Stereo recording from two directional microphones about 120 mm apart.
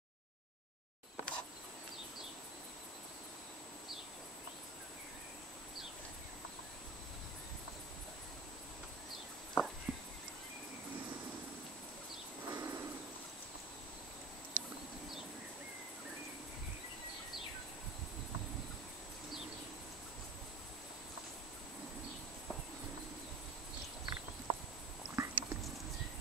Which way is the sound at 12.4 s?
25° right (ahead or behind).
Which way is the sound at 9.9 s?
5° right (ahead or behind).